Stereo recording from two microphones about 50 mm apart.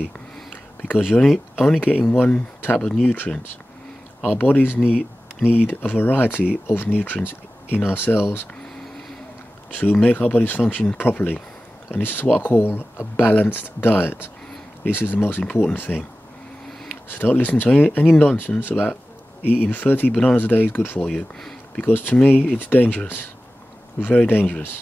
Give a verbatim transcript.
because you're only, only getting one type of nutrients. Our bodies need need a variety of nutrients in our cells to make our bodies function properly, and this is what I call a balanced diet. This is the most important thing. So don't listen to any, any nonsense about eating thirty bananas a day is good for you, because to me it's dangerous, very dangerous.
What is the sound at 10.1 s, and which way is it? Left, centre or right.
Speech, left.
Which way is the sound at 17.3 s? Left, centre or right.
Left.